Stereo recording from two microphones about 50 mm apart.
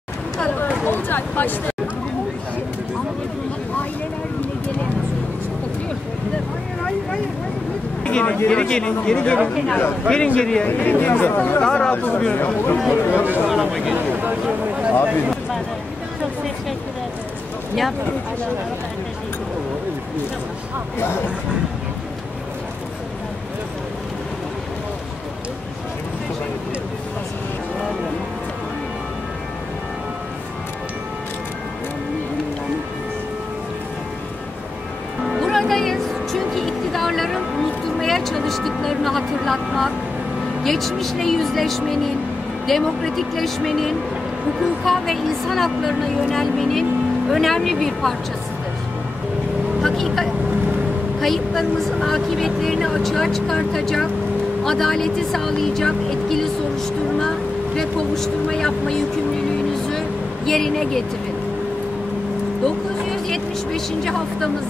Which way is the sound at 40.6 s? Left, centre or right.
Centre.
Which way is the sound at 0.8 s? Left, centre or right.
Left.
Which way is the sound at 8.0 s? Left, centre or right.
Left.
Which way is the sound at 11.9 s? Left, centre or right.
Left.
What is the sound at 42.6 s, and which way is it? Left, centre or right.
Speech, centre.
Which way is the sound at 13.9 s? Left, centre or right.
Right.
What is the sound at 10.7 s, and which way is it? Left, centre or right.
Speech, left.